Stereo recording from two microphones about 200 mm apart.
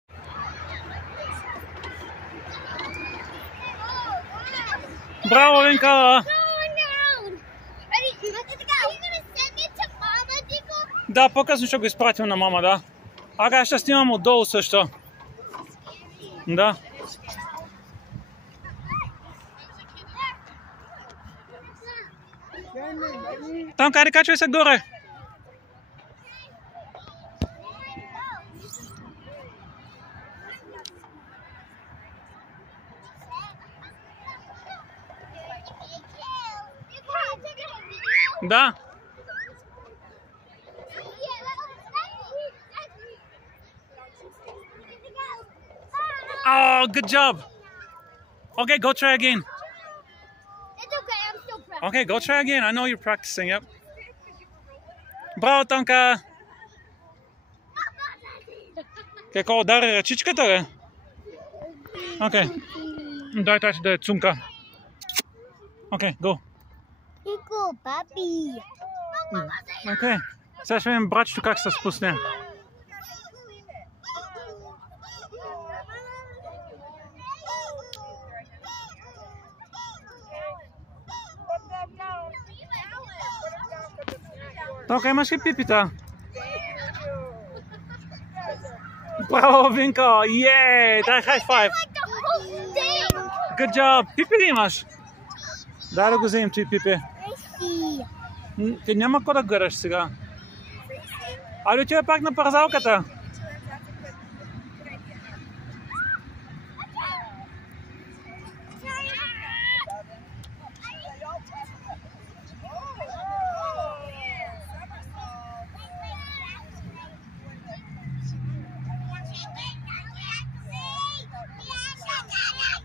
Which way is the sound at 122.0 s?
50° left (ahead or behind).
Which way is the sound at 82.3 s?
80° right.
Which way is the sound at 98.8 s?
15° right (ahead or behind).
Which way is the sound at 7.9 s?
40° right (ahead or behind).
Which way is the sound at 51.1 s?
20° right (ahead or behind).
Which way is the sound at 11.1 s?
5° left (ahead or behind).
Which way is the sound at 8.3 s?
15° right (ahead or behind).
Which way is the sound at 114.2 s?
10° left (ahead or behind).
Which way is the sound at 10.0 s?
50° right (ahead or behind).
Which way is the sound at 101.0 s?
10° left (ahead or behind).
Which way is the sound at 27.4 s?
30° left (ahead or behind).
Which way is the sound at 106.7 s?
20° left (ahead or behind).